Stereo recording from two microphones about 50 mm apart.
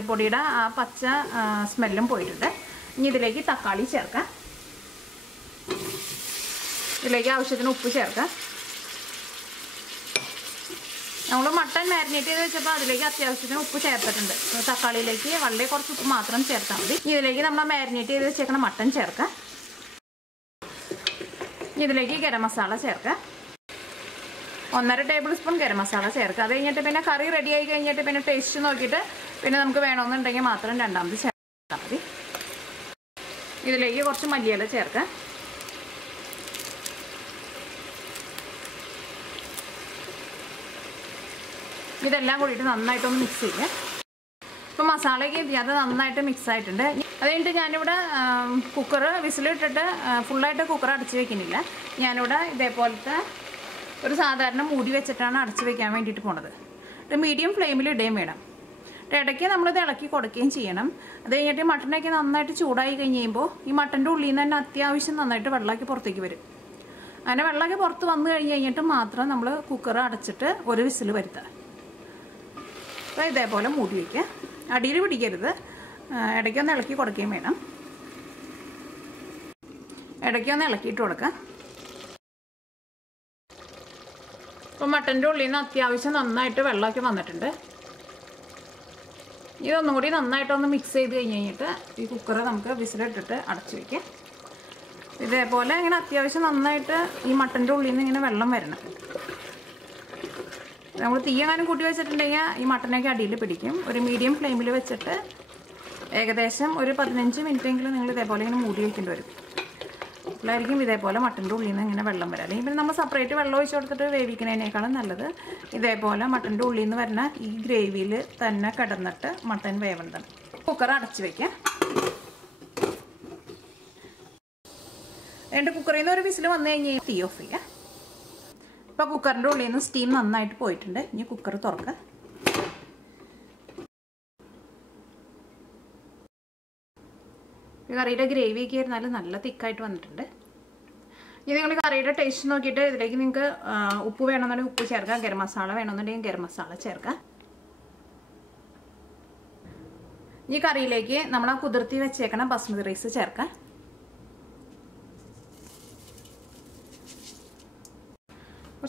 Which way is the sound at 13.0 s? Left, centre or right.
Right.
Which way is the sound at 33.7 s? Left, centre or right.
Right.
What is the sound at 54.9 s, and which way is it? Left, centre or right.
A woman's voice, right.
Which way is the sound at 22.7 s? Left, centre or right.
Right.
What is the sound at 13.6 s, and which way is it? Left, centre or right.
Frying, centre.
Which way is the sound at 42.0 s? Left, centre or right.
Right.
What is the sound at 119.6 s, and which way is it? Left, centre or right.
A woman's voice, right.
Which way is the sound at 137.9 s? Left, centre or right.
Right.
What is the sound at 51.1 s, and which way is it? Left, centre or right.
A woman's voice, right.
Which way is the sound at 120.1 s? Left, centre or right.
Centre.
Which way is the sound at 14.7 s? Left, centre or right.
Right.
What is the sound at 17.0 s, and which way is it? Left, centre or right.
Speech, right.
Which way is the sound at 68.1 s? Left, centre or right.
Right.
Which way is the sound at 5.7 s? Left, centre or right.
Centre.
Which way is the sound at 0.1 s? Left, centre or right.
Right.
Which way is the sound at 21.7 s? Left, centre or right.
Right.